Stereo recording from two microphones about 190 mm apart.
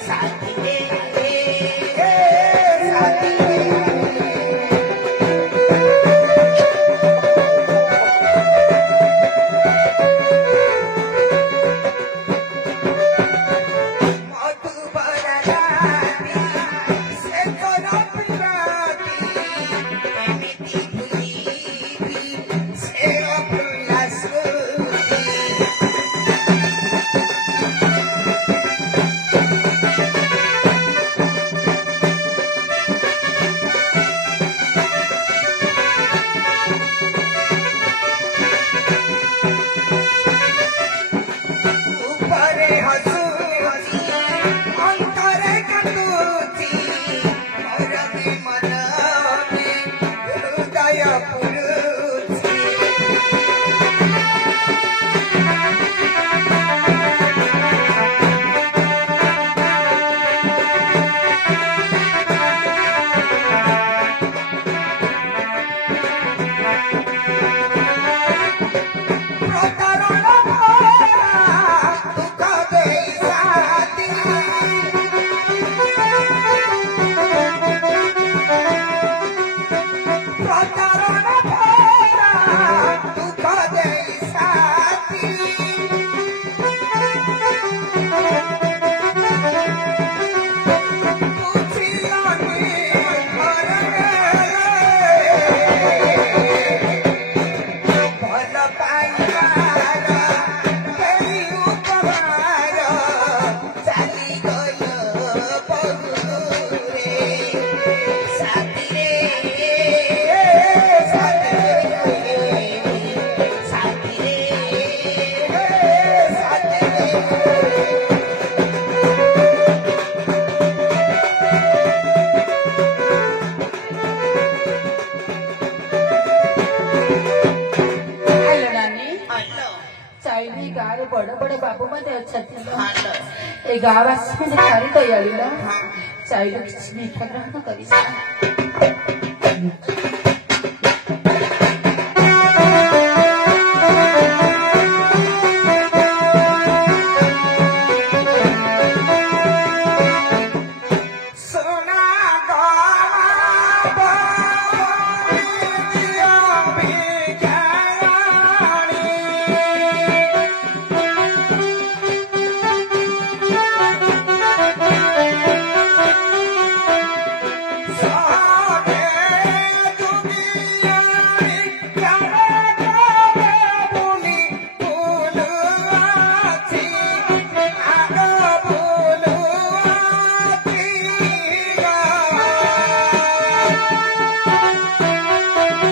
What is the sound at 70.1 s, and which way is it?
Music, 15° right (ahead or behind).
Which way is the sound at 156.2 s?
25° right (ahead or behind).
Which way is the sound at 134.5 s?
20° right (ahead or behind).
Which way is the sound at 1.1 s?
20° right (ahead or behind).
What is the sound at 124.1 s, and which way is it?
Music, 20° right (ahead or behind).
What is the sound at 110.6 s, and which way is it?
Music, 20° right (ahead or behind).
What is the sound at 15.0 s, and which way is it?
Music, 20° right (ahead or behind).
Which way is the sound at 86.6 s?
20° right (ahead or behind).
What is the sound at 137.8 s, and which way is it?
Speech, 20° right (ahead or behind).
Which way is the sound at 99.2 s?
20° right (ahead or behind).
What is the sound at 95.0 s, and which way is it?
Music, 20° right (ahead or behind).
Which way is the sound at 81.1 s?
20° right (ahead or behind).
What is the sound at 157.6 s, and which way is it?
Music, 25° right (ahead or behind).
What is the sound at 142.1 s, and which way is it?
Music, 20° right (ahead or behind).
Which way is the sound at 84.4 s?
20° right (ahead or behind).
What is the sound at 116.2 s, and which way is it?
Music, 20° right (ahead or behind).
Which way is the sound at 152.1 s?
20° right (ahead or behind).